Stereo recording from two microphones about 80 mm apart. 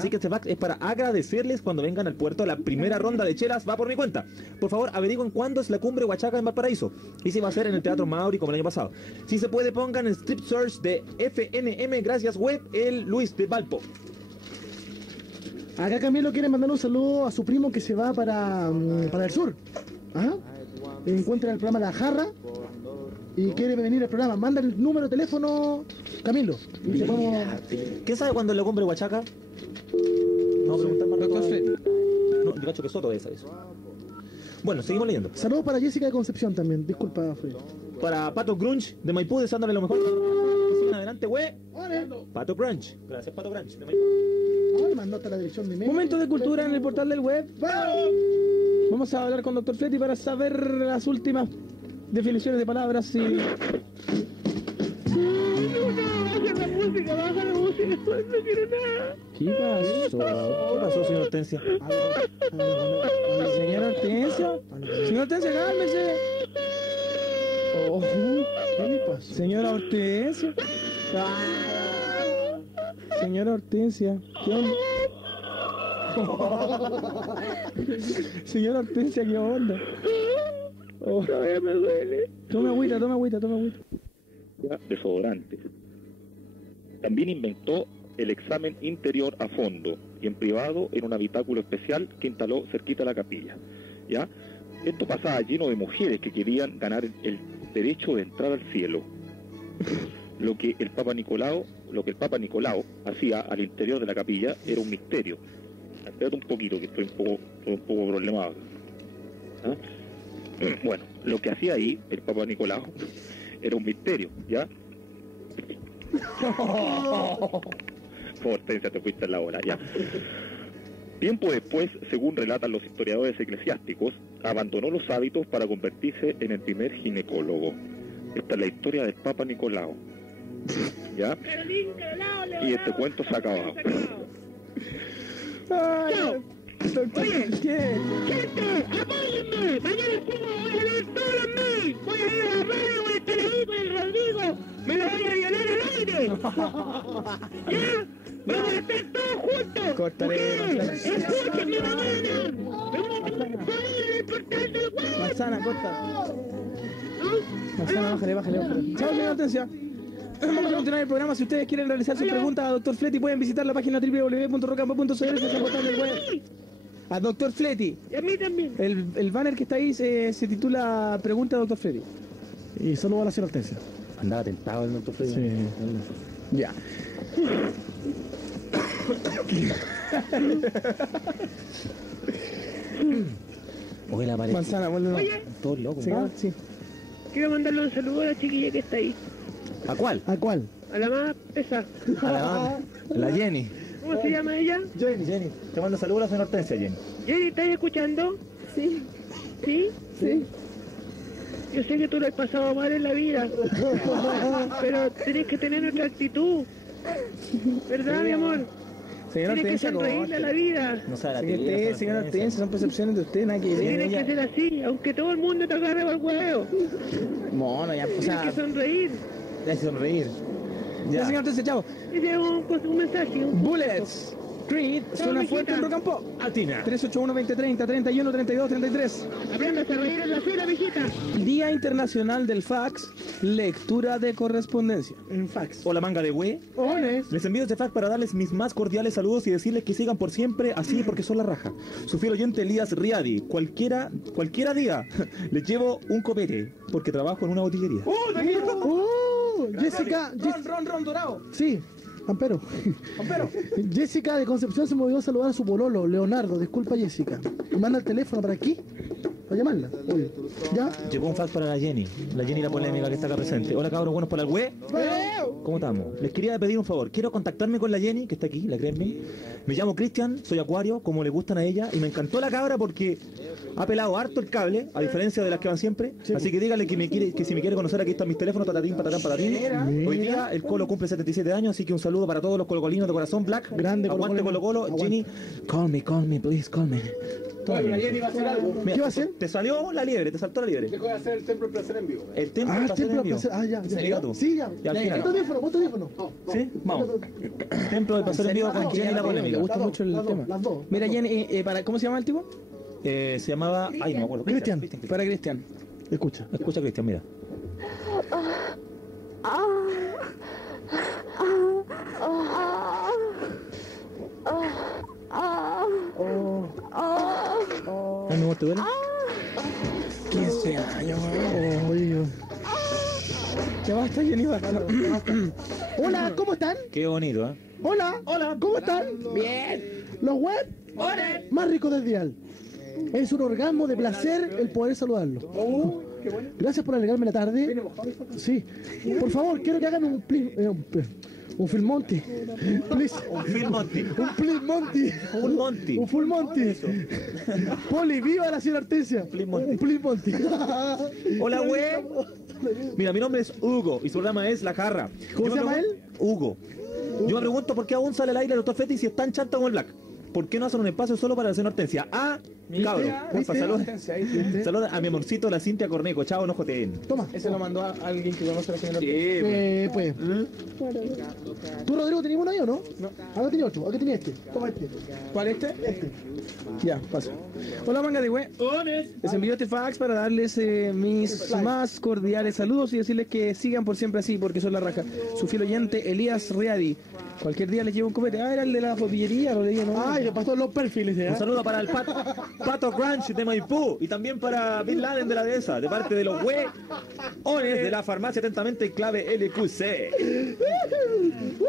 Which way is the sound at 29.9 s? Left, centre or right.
Left.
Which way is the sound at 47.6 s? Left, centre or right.
Left.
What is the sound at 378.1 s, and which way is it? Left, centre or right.
Speech, left.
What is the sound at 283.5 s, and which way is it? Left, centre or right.
Speech, left.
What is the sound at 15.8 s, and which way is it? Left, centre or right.
Speech, left.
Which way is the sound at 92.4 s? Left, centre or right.
Left.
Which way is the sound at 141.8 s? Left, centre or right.
Left.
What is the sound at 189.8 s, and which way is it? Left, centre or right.
A woman's voice, left.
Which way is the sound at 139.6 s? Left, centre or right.
Left.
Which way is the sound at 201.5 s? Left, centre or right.
Left.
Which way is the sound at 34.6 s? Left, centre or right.
Left.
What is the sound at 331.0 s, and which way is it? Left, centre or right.
A man's voice, left.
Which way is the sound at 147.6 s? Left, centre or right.
Left.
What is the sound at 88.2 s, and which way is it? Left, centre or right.
A man's voice, left.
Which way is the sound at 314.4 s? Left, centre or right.
Left.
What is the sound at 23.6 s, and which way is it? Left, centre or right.
Speech, left.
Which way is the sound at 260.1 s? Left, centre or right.
Left.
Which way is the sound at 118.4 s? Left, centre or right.
Left.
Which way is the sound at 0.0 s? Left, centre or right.
Left.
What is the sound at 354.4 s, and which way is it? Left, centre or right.
Speech, left.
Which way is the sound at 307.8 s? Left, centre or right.
Left.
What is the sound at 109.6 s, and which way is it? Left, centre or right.
Speech, left.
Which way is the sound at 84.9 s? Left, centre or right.
Left.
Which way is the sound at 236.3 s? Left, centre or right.
Left.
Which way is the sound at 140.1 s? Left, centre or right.
Left.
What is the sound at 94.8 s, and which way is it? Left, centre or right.
Speech, left.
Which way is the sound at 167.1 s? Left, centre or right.
Left.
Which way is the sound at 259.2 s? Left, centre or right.
Left.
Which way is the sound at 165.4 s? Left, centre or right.
Left.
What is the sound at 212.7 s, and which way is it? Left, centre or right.
Speech, left.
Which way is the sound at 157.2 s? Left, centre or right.
Left.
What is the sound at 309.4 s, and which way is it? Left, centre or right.
Wail, left.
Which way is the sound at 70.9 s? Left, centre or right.
Left.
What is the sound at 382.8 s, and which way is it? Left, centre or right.
Speech, left.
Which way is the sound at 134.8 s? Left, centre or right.
Left.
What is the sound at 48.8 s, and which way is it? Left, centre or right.
Speech, left.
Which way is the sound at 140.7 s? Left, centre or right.
Left.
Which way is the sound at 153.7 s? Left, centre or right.
Left.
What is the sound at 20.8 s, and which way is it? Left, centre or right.
Speech, left.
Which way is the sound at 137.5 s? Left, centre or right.
Left.